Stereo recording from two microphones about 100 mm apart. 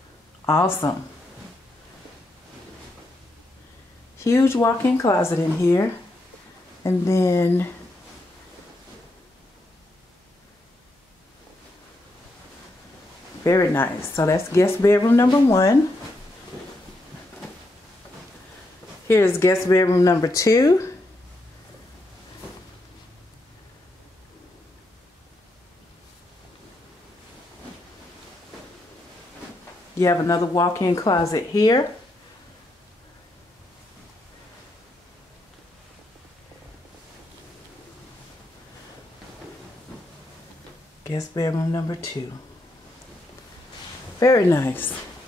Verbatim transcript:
Awesome. Huge walk-in closet in here. And then very nice. So that's guest bedroom number one. Here's guest bedroom number two. You have another walk-in closet here. Guest bedroom number two. Very nice.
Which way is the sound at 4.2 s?
25° left (ahead or behind).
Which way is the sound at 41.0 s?
35° left (ahead or behind).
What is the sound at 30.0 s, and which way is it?
Speech, 35° left (ahead or behind).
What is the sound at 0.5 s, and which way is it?
Speech, 30° left (ahead or behind).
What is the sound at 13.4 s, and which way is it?
Speech, 30° left (ahead or behind).